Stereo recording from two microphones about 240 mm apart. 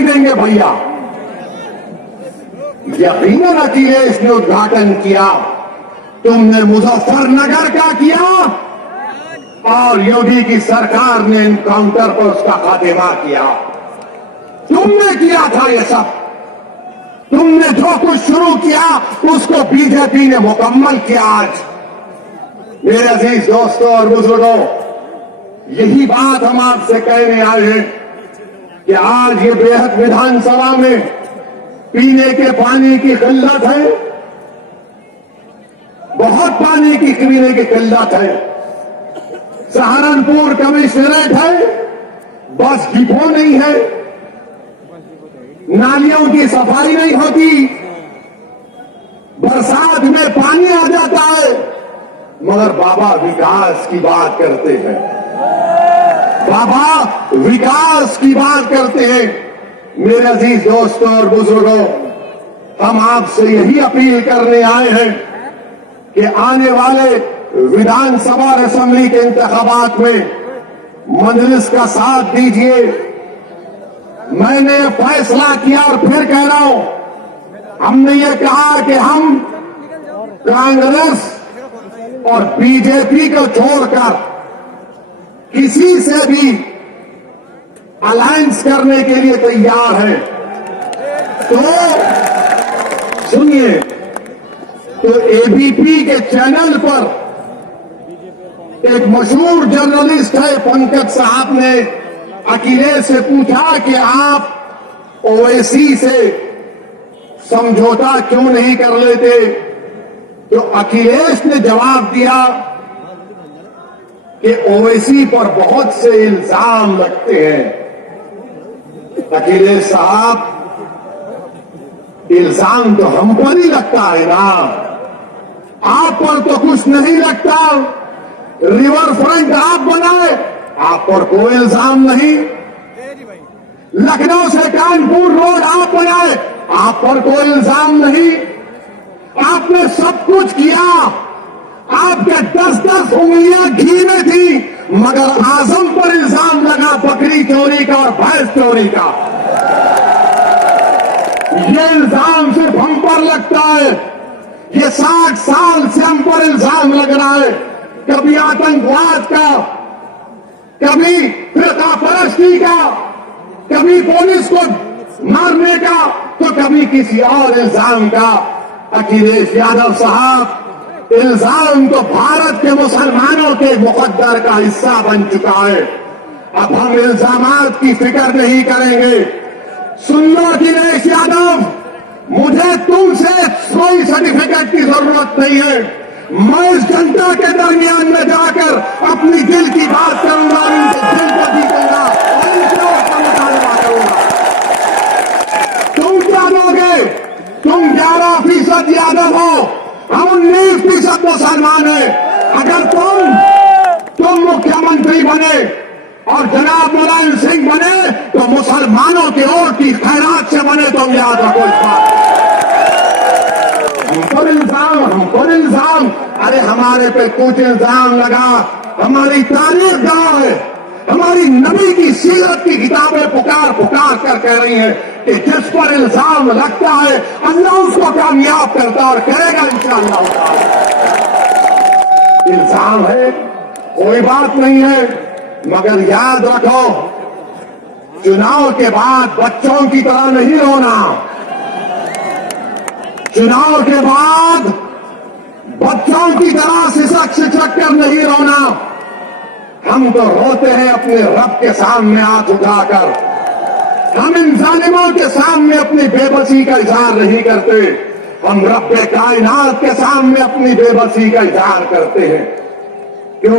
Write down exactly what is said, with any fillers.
देंगे भैया। यकीनन अखिलेश ने उद्घाटन किया, तुमने मुजफ्फरनगर का किया और योगी की सरकार ने एनकाउंटर पर उसका खात्मा किया। तुमने किया था ये सब। तुमने जो कुछ शुरू किया उसको बीजेपी ने मुकम्मल किया। आज मेरे अजीज दोस्तों और बुजुर्गों, यही बात हम आपसे कहने आए हैं कि आज ये बेहद विधानसभा में पीने के पानी की किल्लत है, बहुत पानी की पीने की किल्लत है। सहारनपुर कमिश्नरेट है, बस डिपो नहीं है, नालियों की सफाई नहीं होती, बरसात में पानी आ जाता है, मगर बाबा विकास की बात करते हैं। बाबा विकास की बात करते हैं। मेरे अजीज दोस्तों और बुजुर्गों, हम आपसे यही अपील करने आए हैं कि आने वाले विधानसभा और असेंबली के इंतखाबात में मजलिस का साथ दीजिए। मैंने फैसला किया और फिर कह रहा हूं, हमने ये कहा कि हम कांग्रेस और बीजेपी को छोड़कर किसी से भी अलायंस करने के लिए तैयार है। तो सुनिए, तो एबीपी के चैनल पर एक मशहूर जर्नलिस्ट है पंकज साहब ने अखिलेश से पूछा कि आप ओवैसी से समझौता क्यों नहीं कर लेते, तो अखिलेश ने जवाब दिया कि ओवैसी पर बहुत से इल्जाम लगते हैं। अखिलेश साहब, इल्जाम तो हम पर ही लगता है ना, आप पर तो कुछ नहीं लगता। रिवर फ्रंट आप बनाए, आप पर कोई इल्जाम नहीं। लखनऊ से कानपुर रोड आप बनाए, आप पर कोई इल्जाम नहीं। आपने सब कुछ किया, आपके दस दस उंगलियां घी में थी, मगर आजम पर इल्जाम लगा बकरी चोरी का और भैंस चोरी का। ये इल्जाम सिर्फ हम पर लगता है। ये साठ साल से हम पर इल्जाम लग रहा है, कभी आतंकवाद का, कभी फिरका परस्ती का, कभी पुलिस को मारने का, तो कभी किसी और इल्जाम का। अखिलेश यादव साहब, इल्जाम तो भारत के मुसलमानों के मुकद्दर का हिस्सा बन चुका है। अब हम इल्जामात की फिक्र नहीं करेंगे। सुन लो अखिलेश यादव, मुझे तुमसे कोई सर्टिफिकेट की जरूरत नहीं है। मैं इस जनता के दरमियान में जाकर अपनी दिल की बात करूंगा, उनके दिल को जीतूंगा और इसका मुतालबा करूंगा। तुम क्या दोगे? तुम ग्यारह फीसद यादव हो, हम उन्नीस फीसद मुसलमान हैं। अगर तुम तुम मुख्यमंत्री बने और जनाब मुलायम सिंह बने तो मुसलमानों की ओर की खैरात से बने, तुम याद रखो इस बात। हम पर इल्जाम, हम पर इल्जाम, अरे हमारे पे कुछ इल्जाम लगा। हमारी तारीख गवाह है, हमारी नबी की सीरत की किताबें पुकार पुकार कर कह रही हैं कि जिस पर इल्जाम लगता है अल्लाह उसको कामयाब करता और करेगा इंशाअल्लाह। इल्जाम है, कोई बात नहीं है, मगर याद रखो, चुनाव के बाद बच्चों की तरह नहीं रोना। चुनाव के बाद बच्चों की तरह सिसक सिसक कर नहीं रोना। हम तो रोते हैं अपने रब के सामने हाथ उठाकर। हम इन जालिमों के सामने अपनी बेबसी का इजहार नहीं करते, हम रब्बे कायनात के सामने अपनी बेबसी का इजहार करते हैं।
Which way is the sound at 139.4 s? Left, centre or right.
Centre.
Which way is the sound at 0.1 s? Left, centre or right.
Centre.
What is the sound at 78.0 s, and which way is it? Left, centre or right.
A man's voice, centre.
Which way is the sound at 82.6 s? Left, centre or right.
Centre.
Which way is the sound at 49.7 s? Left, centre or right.
Centre.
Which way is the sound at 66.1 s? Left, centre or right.
Centre.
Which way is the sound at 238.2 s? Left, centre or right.
Centre.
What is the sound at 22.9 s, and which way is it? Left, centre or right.
A man's voice, centre.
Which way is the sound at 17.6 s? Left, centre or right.
Centre.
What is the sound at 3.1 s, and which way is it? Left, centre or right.
A man's voice, centre.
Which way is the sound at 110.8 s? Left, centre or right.
Centre.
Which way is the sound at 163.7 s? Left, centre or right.
Centre.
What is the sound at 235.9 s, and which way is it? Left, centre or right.
A man's voice, centre.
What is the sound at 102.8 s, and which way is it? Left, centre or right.
A man's voice, centre.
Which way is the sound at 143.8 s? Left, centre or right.
Centre.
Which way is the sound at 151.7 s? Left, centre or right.
Centre.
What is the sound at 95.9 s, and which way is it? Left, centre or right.
A man's voice, centre.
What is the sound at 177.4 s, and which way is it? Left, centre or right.
A man's voice, centre.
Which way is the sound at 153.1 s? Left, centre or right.
Centre.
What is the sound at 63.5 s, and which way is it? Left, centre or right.
A man's voice, centre.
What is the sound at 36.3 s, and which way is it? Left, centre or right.
A man's voice, centre.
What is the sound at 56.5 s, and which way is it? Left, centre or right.
A man's voice, centre.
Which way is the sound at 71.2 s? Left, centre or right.
Centre.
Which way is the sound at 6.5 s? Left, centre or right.
Centre.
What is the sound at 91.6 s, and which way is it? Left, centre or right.
A man's voice, centre.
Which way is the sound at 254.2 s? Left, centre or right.
Centre.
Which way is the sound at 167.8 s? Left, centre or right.
Centre.